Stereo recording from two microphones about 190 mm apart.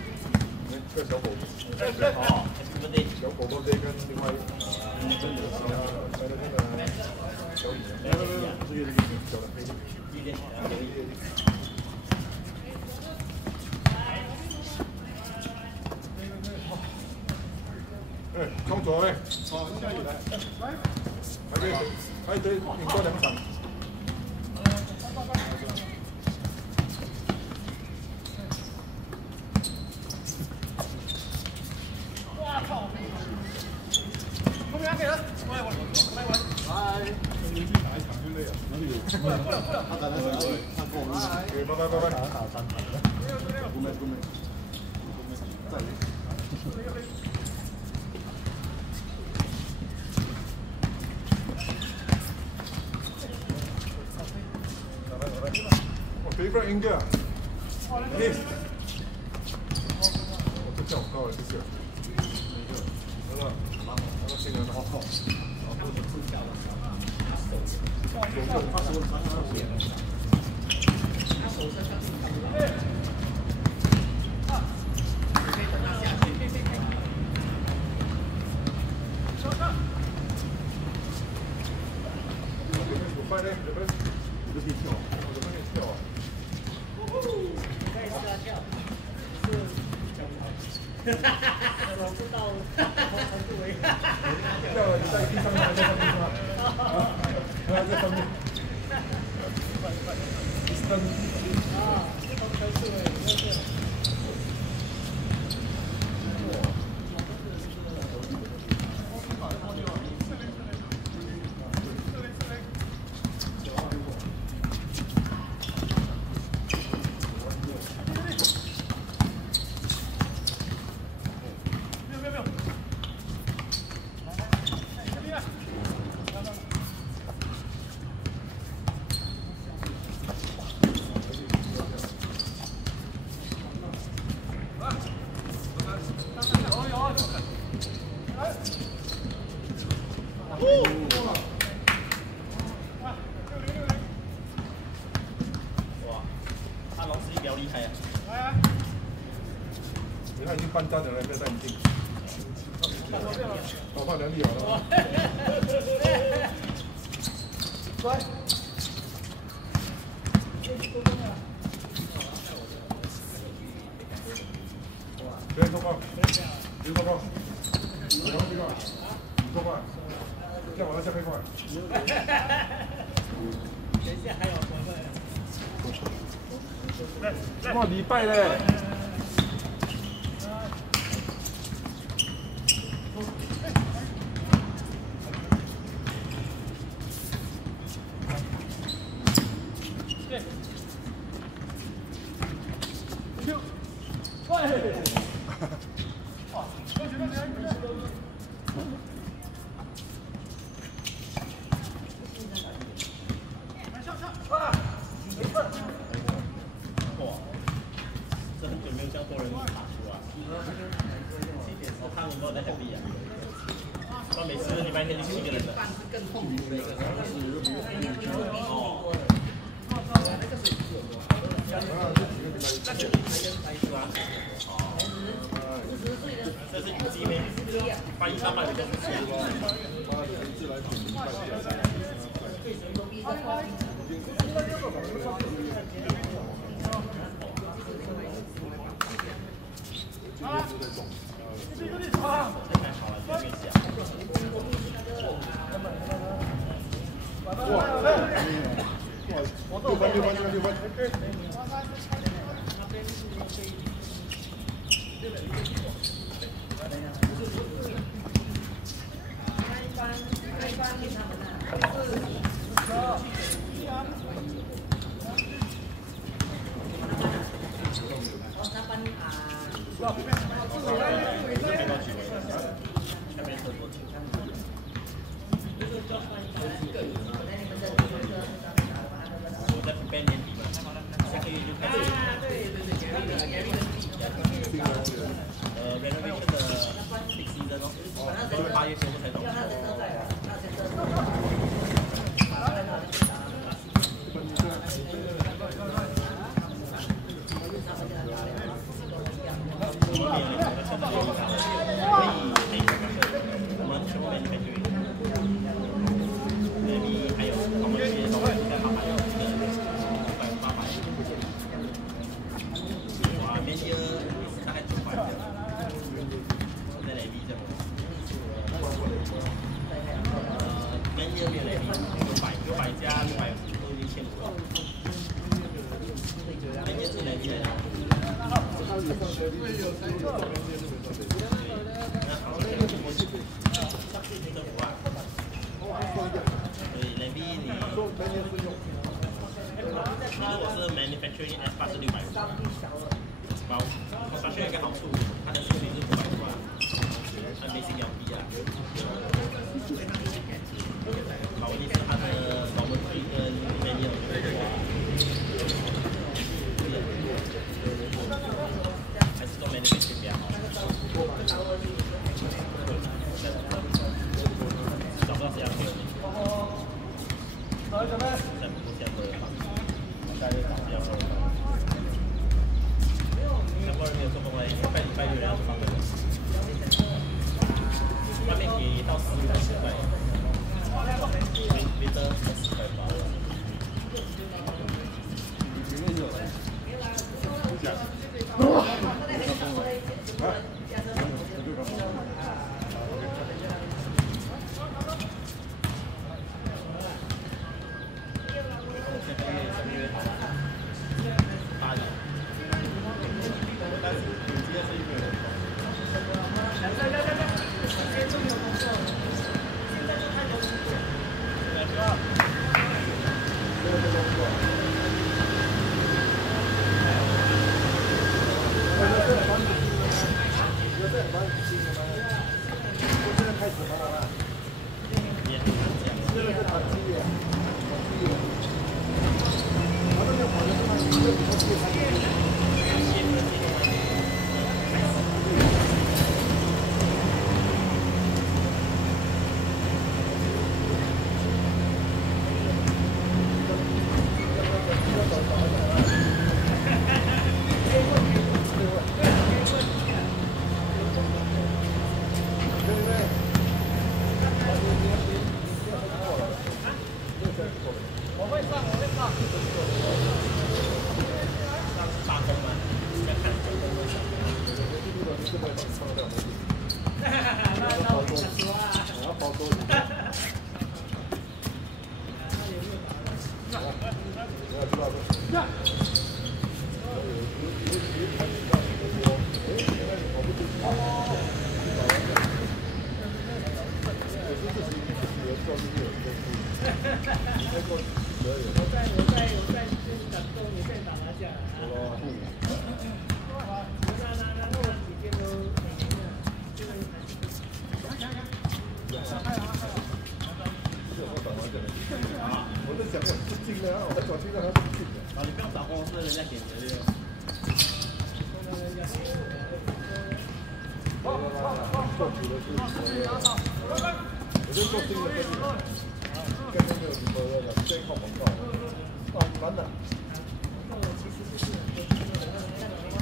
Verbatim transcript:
这个小狗，哦，小狗狗这跟另外一真的是啊，那个那个小李，那个这个小的黑的，一点点。 哎，冲左哎！好，下雨来，来，还可以，还可以顶多两场。哇操！后面给人，过来玩，过来玩，来，连续打一场就累了。哪里有？过来过来过来，他打的很好，他跟我们，对，拜拜拜拜，打打三场了。没有没有，不没不没，不没，再来。 favorite India. Yes. 我不叫我高了，谢谢。那个，那个新人的好好。快点，这边，这边跳，这边跳。 我不知道，我不会。叫你在地上还是在地上？啊，还在上面。快快，一蹬。啊，这头球是哎，那是。他已经搬家的了，不要带你进。我怕两米好了。来。别脱光，别脱光，然后这个，脱光，再往那下面块。等一下还有什么？哇，礼拜嘞！ 每次礼拜天就七个人的。更痛苦的一个，哦。那个水是有多？那个还跟排除啊。哦。五十岁的。这是雨季咩？八一三八的跟不是。妈的，自来水快点来。最水都逼着快。啊！这个地方。太好了，这边下。 哇！六分六分六分六分。 manufacturing S 八是六百五，包。construction 有一个好处，它的薪水是五百多啊，它没薪要低啊。好意思，它的我们推跟 manual 还是做 manufacturing 比较好。找不到谁要配合你。好，准备。再不先不能放。 大家找比较多，很多人没有做工嘞，拜礼拜六要放的，外面给到十五十块，别的才十块八。里面有。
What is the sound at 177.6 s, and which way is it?
A man's voice, 10° left (ahead or behind).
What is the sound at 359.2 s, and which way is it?
Basketball bounce, 10° right (ahead or behind).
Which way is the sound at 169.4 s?
45° right (ahead or behind).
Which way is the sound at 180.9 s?
Centre (ahead or behind).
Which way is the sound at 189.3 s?
5° right (ahead or behind).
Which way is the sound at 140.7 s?
50° left (ahead or behind).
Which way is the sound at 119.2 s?
15° left (ahead or behind).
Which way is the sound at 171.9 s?
50° left (ahead or behind).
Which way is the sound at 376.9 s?
10° right (ahead or behind).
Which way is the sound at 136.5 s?
10° left (ahead or behind).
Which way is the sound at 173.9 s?
25° right (ahead or behind).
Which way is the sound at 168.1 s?
Centre (ahead or behind).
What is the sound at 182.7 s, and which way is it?
Basketball bounce, 15° left (ahead or behind).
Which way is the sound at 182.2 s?
15° left (ahead or behind).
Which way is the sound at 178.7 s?
15° right (ahead or behind).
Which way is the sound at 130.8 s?
25° right (ahead or behind).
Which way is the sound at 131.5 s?
5° right (ahead or behind).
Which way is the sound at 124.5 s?
Centre (ahead or behind).